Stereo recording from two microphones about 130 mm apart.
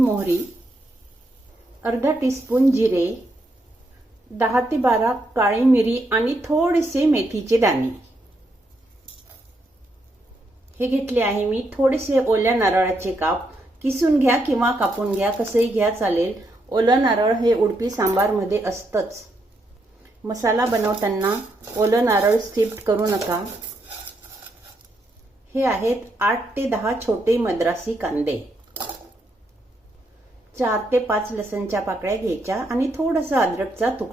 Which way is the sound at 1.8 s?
20° right (ahead or behind).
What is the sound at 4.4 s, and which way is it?
A woman's voice, 20° right (ahead or behind).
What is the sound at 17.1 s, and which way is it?
A woman's voice, 35° right (ahead or behind).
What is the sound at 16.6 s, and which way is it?
Speech, 35° right (ahead or behind).